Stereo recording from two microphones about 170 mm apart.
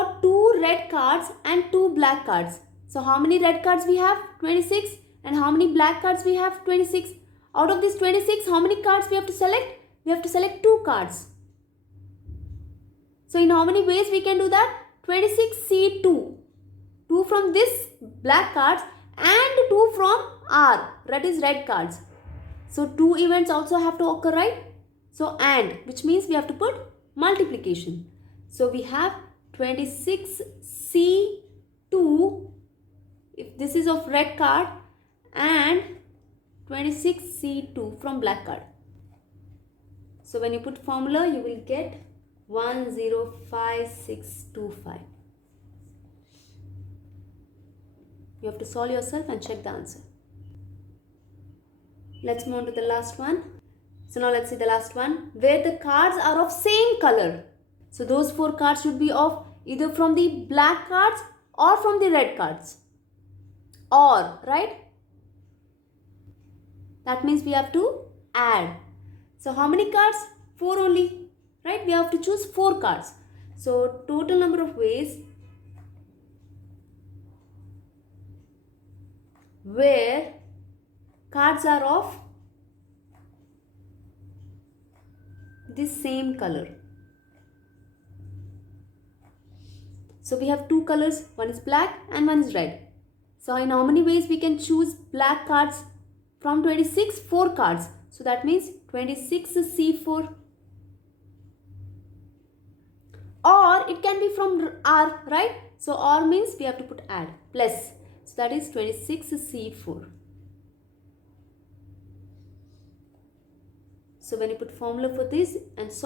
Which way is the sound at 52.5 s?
40° left (ahead or behind).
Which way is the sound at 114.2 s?
40° left (ahead or behind).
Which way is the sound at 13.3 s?
30° left (ahead or behind).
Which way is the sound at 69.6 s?
40° left (ahead or behind).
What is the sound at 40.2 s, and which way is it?
A woman's voice, 35° left (ahead or behind).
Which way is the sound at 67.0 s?
25° left (ahead or behind).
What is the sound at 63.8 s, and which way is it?
A woman's voice, 25° left (ahead or behind).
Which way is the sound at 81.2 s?
40° left (ahead or behind).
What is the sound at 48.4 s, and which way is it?
A woman's voice, 35° left (ahead or behind).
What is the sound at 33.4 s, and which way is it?
A woman's voice, 35° left (ahead or behind).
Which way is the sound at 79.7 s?
45° left (ahead or behind).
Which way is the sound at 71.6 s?
35° left (ahead or behind).